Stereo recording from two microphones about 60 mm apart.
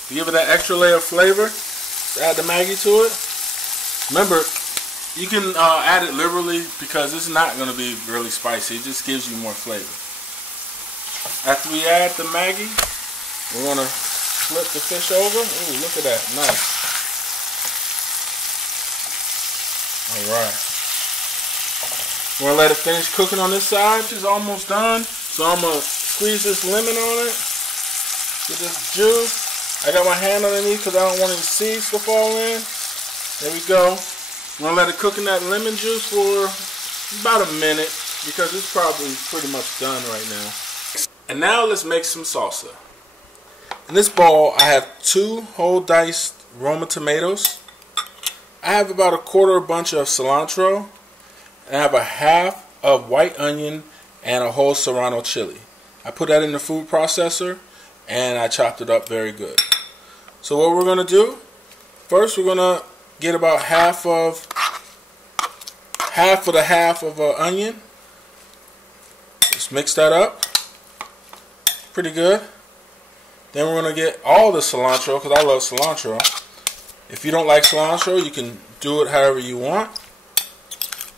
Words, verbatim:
to give it that extra layer of flavor. Add the Maggi to it. Remember, you can uh, add it liberally because it's not going to be really spicy. It just gives you more flavor. After we add the Maggi, we're going to flip the fish over. Ooh, look at that. Nice. Alright. We're going to let it finish cooking on this side. It's almost done. So I'm going to squeeze this lemon on it. Get this juice. I got my hand underneath because I don't want any seeds to fall in. There we go. I'm going to let it cook in that lemon juice for about a minute because it's probably pretty much done right now. And now let's make some salsa. In this bowl I have two whole diced Roma tomatoes. I have about a quarter bunch of cilantro. And I have a half of white onion and a whole serrano chili. I put that in the food processor and I chopped it up very good. So what we're going to do, first we're going to get about half of half of the half of an onion. Just mix that up. Pretty good. Then we're going to get all the cilantro because I love cilantro. If you don't like cilantro, you can do it however you want.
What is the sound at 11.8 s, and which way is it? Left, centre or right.
Frying, centre.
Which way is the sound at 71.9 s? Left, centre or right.
Centre.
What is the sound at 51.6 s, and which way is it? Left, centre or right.
Speech, centre.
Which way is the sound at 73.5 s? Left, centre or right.
Centre.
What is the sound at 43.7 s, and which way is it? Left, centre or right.
Cutlery, centre.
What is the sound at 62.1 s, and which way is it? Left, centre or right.
Speech, centre.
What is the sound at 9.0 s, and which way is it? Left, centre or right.
Frying, centre.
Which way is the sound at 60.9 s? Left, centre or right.
Centre.